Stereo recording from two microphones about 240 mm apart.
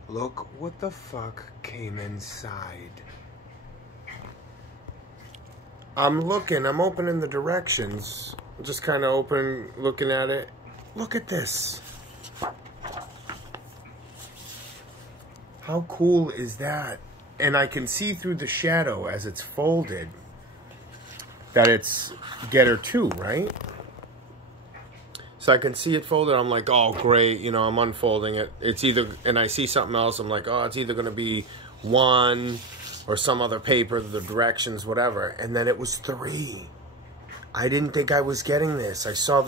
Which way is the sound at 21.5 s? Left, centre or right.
Centre.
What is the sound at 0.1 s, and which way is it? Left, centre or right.
Speech, centre.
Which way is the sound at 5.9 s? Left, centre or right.
Centre.